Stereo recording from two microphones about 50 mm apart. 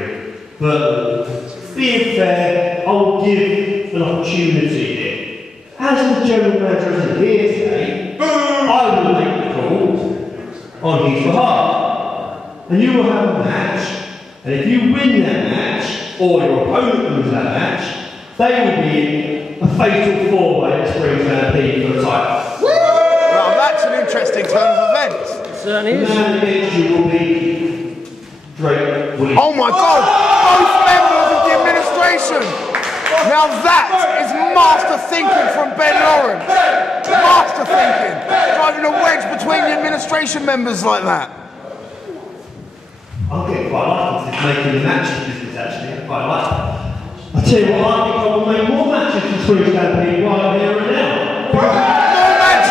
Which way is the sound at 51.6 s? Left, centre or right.
Centre.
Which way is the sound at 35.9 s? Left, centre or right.
Centre.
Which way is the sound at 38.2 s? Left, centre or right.
Centre.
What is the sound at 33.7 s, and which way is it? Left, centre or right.
A man's voice, left.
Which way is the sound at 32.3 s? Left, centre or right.
Centre.